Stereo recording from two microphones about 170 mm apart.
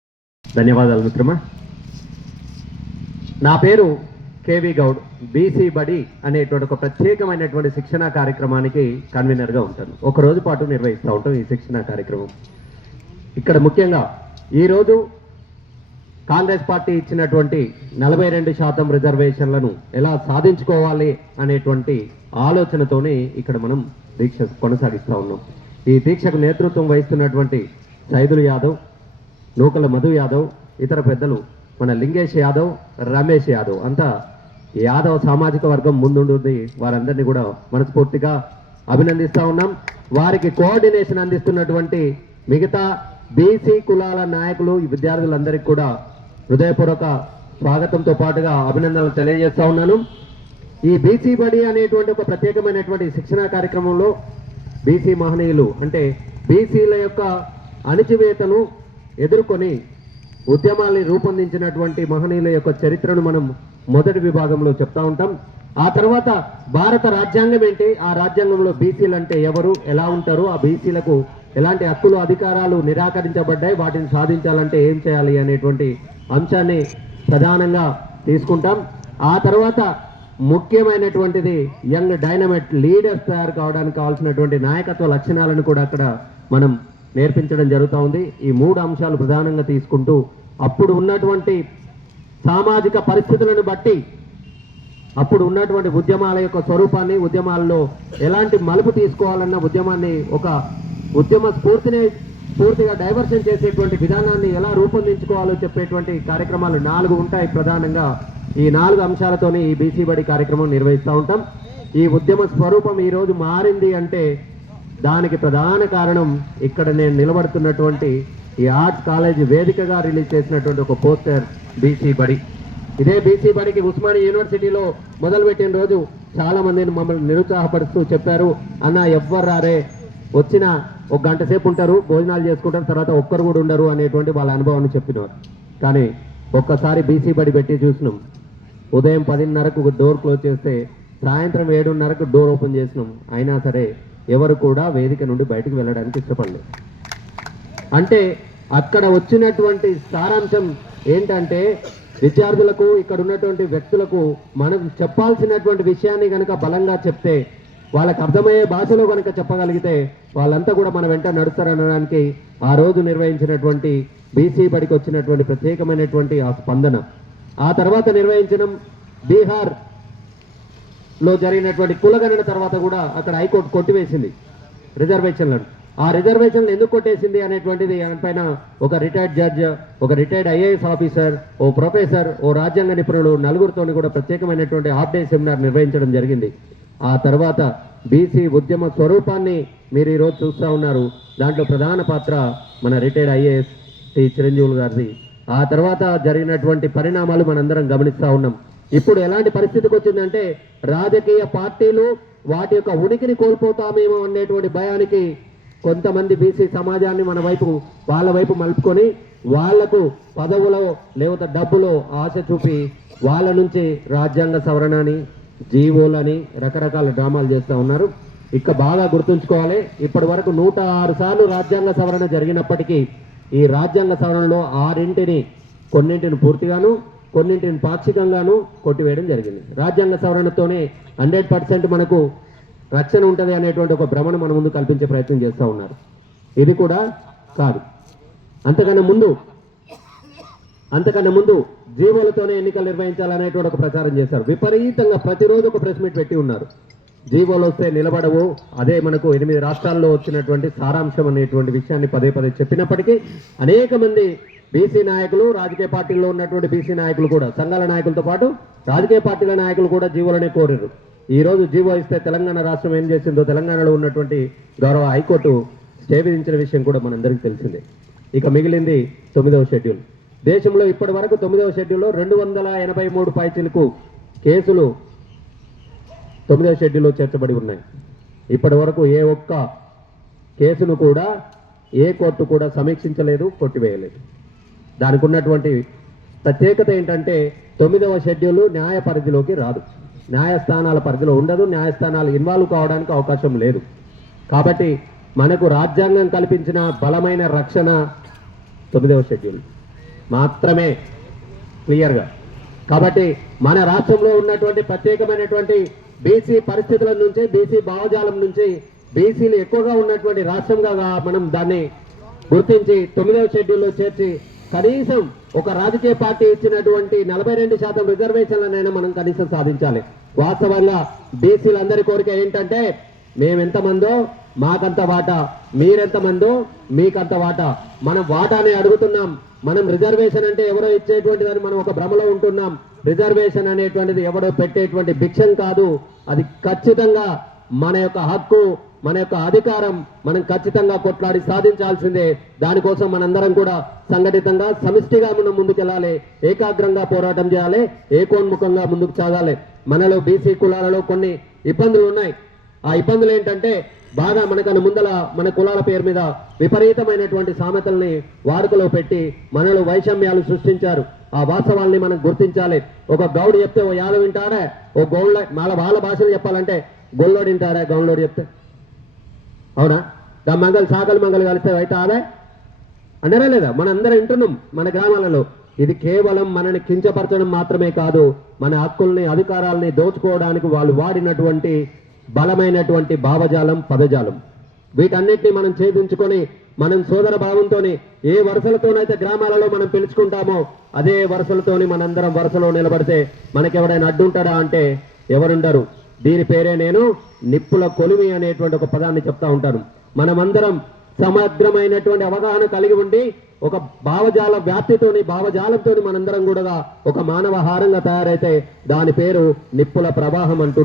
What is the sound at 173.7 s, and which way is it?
A man's voice, 30° left (ahead or behind).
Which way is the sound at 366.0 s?
50° left (ahead or behind).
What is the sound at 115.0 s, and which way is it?
A man's voice, 45° left (ahead or behind).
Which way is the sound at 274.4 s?
30° left (ahead or behind).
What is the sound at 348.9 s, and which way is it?
A man's voice, 45° left (ahead or behind).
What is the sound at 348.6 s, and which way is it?
Speech, 30° left (ahead or behind).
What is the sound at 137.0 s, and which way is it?
Speech, 50° left (ahead or behind).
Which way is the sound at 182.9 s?
35° left (ahead or behind).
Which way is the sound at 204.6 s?
25° left (ahead or behind).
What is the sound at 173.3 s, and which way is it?
Speech, 45° left (ahead or behind).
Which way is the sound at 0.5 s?
45° left (ahead or behind).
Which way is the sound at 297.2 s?
40° left (ahead or behind).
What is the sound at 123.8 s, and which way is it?
A man's voice, 50° left (ahead or behind).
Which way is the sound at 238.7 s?
45° left (ahead or behind).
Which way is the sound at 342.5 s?
50° left (ahead or behind).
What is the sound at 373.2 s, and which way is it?
A man's voice, 45° left (ahead or behind).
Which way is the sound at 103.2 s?
35° left (ahead or behind).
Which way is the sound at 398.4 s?
50° left (ahead or behind).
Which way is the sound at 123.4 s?
35° left (ahead or behind).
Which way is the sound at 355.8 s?
50° left (ahead or behind).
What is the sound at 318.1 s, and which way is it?
A man's voice, 45° left (ahead or behind).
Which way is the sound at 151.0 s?
50° left (ahead or behind).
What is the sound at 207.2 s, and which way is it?
A man's voice, 30° left (ahead or behind).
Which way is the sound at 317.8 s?
30° left (ahead or behind).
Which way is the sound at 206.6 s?
45° left (ahead or behind).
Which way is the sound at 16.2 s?
50° left (ahead or behind).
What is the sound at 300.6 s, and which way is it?
A man's voice, 30° left (ahead or behind).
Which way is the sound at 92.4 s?
50° left (ahead or behind).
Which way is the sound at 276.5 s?
30° left (ahead or behind).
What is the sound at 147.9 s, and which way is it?
Speech, 55° left (ahead or behind).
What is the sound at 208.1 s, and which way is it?
A man's voice, 45° left (ahead or behind).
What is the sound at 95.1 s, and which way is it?
Speech, 40° left (ahead or behind).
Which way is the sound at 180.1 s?
50° left (ahead or behind).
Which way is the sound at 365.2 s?
45° left (ahead or behind).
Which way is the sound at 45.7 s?
50° left (ahead or behind).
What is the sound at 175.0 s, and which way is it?
Speech, 45° left (ahead or behind).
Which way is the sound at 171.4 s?
45° left (ahead or behind).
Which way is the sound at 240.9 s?
40° left (ahead or behind).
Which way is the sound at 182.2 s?
35° left (ahead or behind).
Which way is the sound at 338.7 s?
45° left (ahead or behind).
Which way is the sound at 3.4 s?
45° left (ahead or behind).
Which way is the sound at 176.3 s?
45° left (ahead or behind).